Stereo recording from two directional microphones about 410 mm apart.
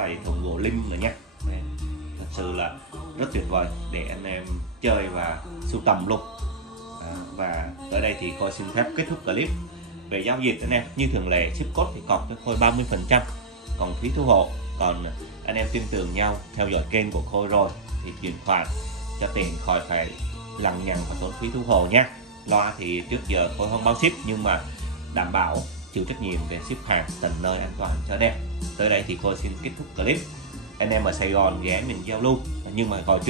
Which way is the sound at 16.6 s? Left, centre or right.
Centre.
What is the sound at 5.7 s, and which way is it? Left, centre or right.
Speech, centre.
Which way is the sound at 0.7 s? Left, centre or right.
Centre.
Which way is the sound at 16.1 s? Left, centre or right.
Centre.